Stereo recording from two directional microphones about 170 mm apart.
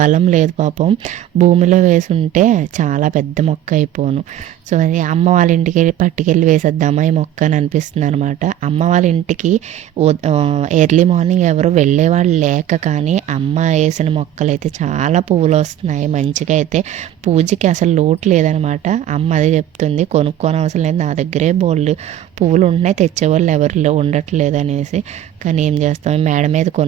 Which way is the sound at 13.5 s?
45° right (ahead or behind).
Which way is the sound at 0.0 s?
45° right (ahead or behind).